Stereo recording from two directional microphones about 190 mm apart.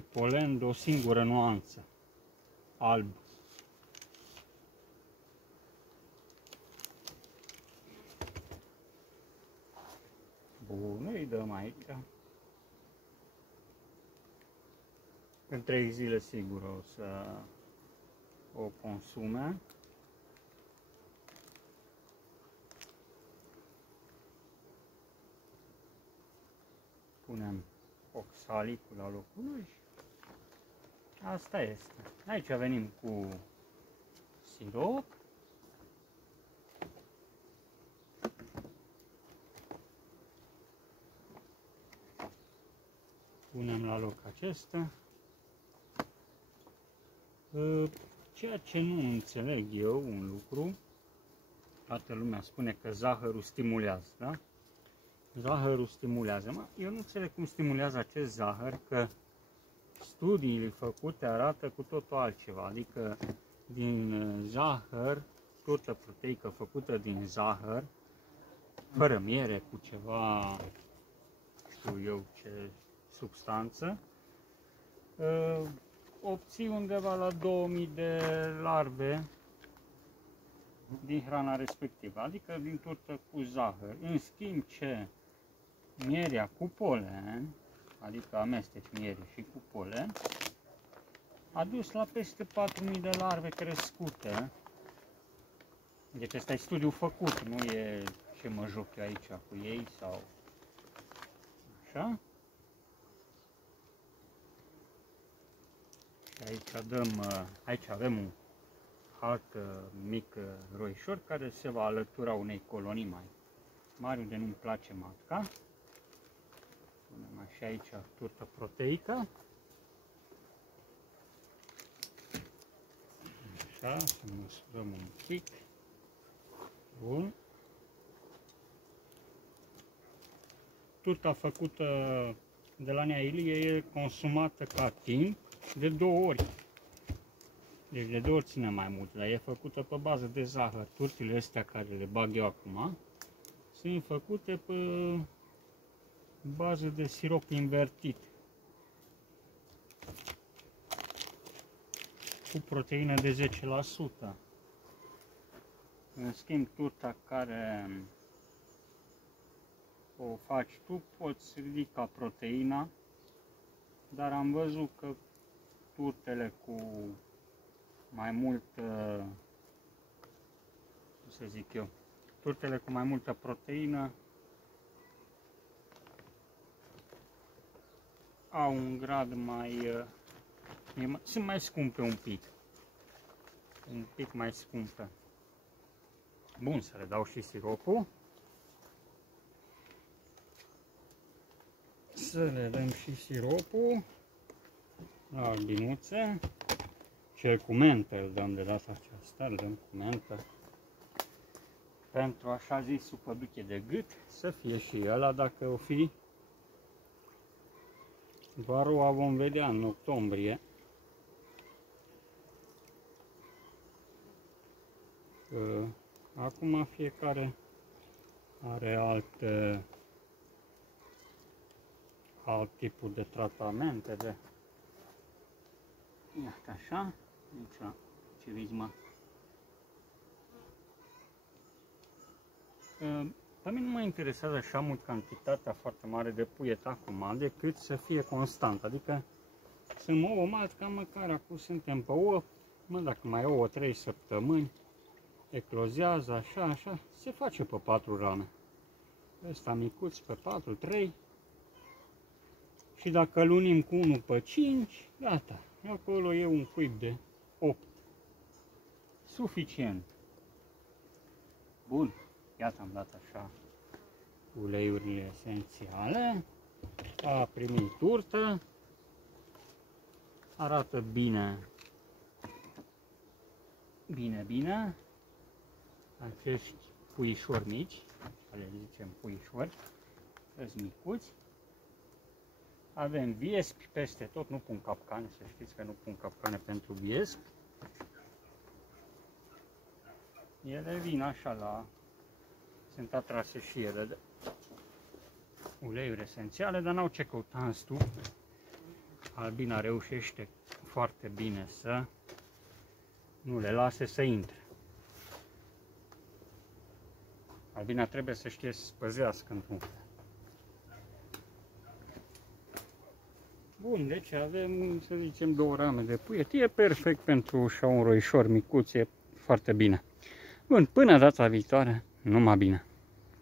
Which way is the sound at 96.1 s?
Centre (ahead or behind).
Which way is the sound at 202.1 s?
Centre (ahead or behind).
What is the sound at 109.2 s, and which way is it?
Speech, 15° right (ahead or behind).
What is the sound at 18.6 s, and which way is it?
Speech, 10° right (ahead or behind).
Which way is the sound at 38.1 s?
15° right (ahead or behind).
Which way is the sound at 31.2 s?
10° right (ahead or behind).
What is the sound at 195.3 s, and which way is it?
Speech, 35° right (ahead or behind).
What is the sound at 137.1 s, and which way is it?
Vehicle, 40° right (ahead or behind).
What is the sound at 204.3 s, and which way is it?
Speech, 20° right (ahead or behind).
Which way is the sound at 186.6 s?
Centre (ahead or behind).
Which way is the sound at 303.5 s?
5° left (ahead or behind).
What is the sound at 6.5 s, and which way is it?
Typing, 35° right (ahead or behind).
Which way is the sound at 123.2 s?
40° right (ahead or behind).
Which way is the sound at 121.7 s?
60° right (ahead or behind).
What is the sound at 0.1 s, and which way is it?
Speech, 35° right (ahead or behind).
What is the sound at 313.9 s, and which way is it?
Speech, 45° right (ahead or behind).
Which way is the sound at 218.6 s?
40° right (ahead or behind).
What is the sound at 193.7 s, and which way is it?
Speech, 55° right (ahead or behind).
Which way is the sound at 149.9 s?
35° right (ahead or behind).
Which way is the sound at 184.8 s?
10° right (ahead or behind).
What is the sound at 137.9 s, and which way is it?
Speech, 40° right (ahead or behind).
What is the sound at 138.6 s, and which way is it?
Speech, 35° right (ahead or behind).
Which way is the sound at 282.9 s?
5° right (ahead or behind).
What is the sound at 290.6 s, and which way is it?
Speech, 5° right (ahead or behind).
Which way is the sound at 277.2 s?
25° right (ahead or behind).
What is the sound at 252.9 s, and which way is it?
Speech, 35° right (ahead or behind).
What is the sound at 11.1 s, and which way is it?
Speech, 10° right (ahead or behind).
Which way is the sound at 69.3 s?
20° right (ahead or behind).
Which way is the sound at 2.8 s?
35° right (ahead or behind).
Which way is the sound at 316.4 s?
5° left (ahead or behind).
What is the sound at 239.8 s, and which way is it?
Speech, 40° right (ahead or behind).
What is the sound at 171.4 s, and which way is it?
Speech, 5° right (ahead or behind).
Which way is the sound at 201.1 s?
20° right (ahead or behind).